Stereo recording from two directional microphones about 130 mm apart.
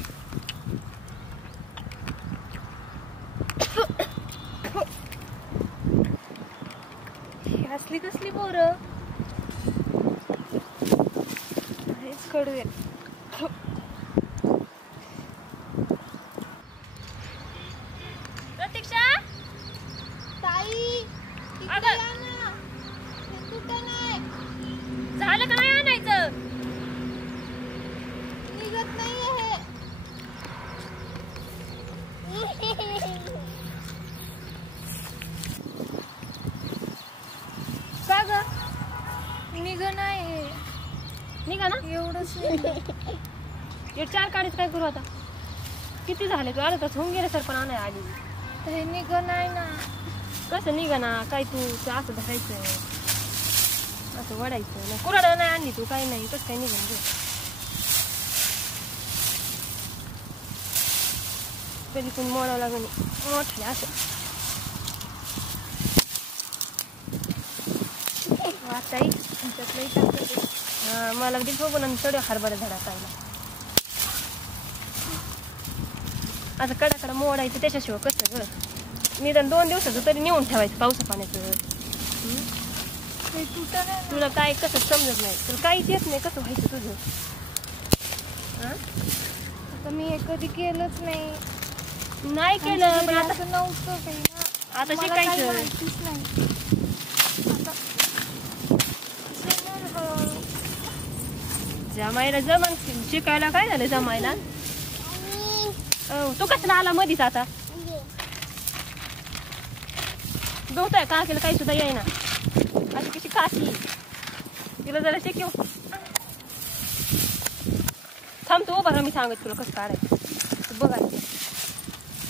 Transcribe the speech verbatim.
असली कसली पोरं हेच कडू आहे. प्रतीक्षा ताई इकडे या ना. हे कुठं नाही झालं का नाही आणायचं निघत नाहीये हे. का ग निघ नाही निघा ना एवढंच. हे चार काढीच काय करू आता किती झाले तू आलं तर होऊन गेले सर पण आणाय आली तर हे निघ नाही ना. कसं निघा ना काय तू असं धरायचं असं वडायचं नाही. कुराडा नाही आणली तू काही नाही कसं काय निघून घे. कधी पण मोडावं लागेल मोठले असं. ताई हा मला दिल बघून थोडे हरभरा झाडा ताईला असं कडाकडा मोडायचं त्याच्याशिवाय कसं ग. निदान दोन दिवसाचं तरी नेऊन ठेवायचं पावसा पाण्याचं. तुला काय कसं समजत नाही तुला काहीच येत नाही कसं व्हायचं तुझं. हा आता मी हे कधी केलंच नाही नाही केलं पण आता नव्हतं काही ना आता शिकायचं नाही. जमायला जमन शिकायला काय झालं जमायला. तू कसला आला मधीच आता गवताय का केलं काही सुद्धा येईना अशी कशी काशी तिला जरा शिकव. थांब तू उभा मी सांगत तुला कसं काढायचं बघायचं.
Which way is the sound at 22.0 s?
35° left (ahead or behind).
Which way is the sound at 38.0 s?
20° left (ahead or behind).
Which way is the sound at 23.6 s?
35° left (ahead or behind).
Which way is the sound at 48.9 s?
Centre (ahead or behind).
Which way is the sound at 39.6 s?
Centre (ahead or behind).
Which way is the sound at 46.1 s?
10° left (ahead or behind).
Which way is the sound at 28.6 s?
35° left (ahead or behind).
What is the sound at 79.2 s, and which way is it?
Speech, 15° left (ahead or behind).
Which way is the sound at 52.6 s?
Centre (ahead or behind).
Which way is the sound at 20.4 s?
35° left (ahead or behind).